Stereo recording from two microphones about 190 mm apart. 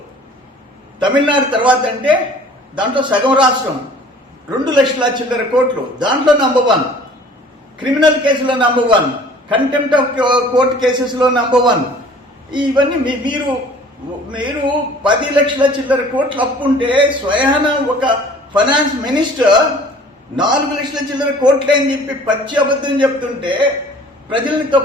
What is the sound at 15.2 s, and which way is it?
A man's voice, 25° right (ahead or behind).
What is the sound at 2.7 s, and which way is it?
A man's voice, 25° right (ahead or behind).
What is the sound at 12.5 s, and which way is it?
A man's voice, 25° right (ahead or behind).